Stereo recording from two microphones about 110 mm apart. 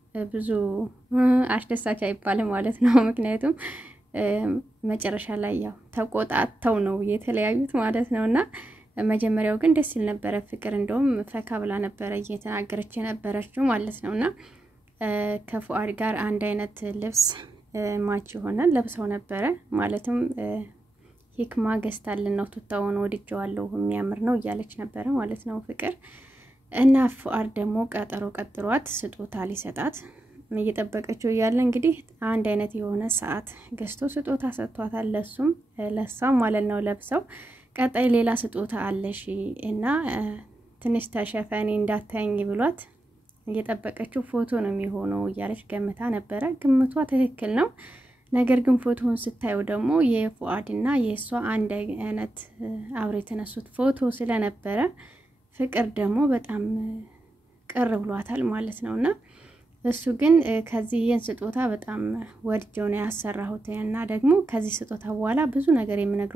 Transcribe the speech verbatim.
ብዙ አስደሳች አይባልም ማለት ነው። ምክንያቱም መጨረሻ ላይ ያው ተቆጣጣው ነው የተለያዩት ማለት ነውና መጀመሪያው ግን ደስ ይል ነበር። ፍቅር እንደውም ፈካ ብላ ነበር እየተናገረች የነበረችው ማለት ነውና ከፉአድ ጋር አንድ አይነት ልብስ ማች ሆነ ለብሰው ነበር ማለትም ሂክማ ገስታልን ነው ተጣውን ወድጀዋለሁ የሚያምር ነው እያለች ነበር ማለት ነው ፍቅር እና ፉአድ ደግሞ ቀጠሮ ቀጥሯት ስጦታ ሊሰጣት እየጠበቀችው ያለ እንግዲህ አንድ አይነት የሆነ ሰዓት ገስቶ ስጦታ ሰጥቷታል ለሱም ለሷም ማለት ነው ለብሰው ቀጣይ ሌላ ስጦታ አለሽ እና ትንሽ ተሸፈኒ እንዳታኝ ብሏት እየጠበቀችው ፎቶ ነው የሚሆነው እያለች ገምታ ነበር ግምቷ ትክክል ነው ነገር ግን ፎቶውን ስታዩ ደግሞ የፉአድና የሷ አንድ አይነት አብሮ የተነሱት ፎቶ ስለነበረ ፍቅር ደግሞ በጣም ቅር ብሏታል ማለት ነውና እሱ ግን ከዚህ ይሄን ስጦታ በጣም ወድጀው ነው ያሰራሁትና ደግሞ ከዚህ ስጦታ በኋላ ብዙ ነገር የምነግረው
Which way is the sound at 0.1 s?
15° right (ahead or behind).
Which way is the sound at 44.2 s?
15° right (ahead or behind).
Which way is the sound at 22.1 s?
15° right (ahead or behind).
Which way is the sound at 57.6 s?
20° right (ahead or behind).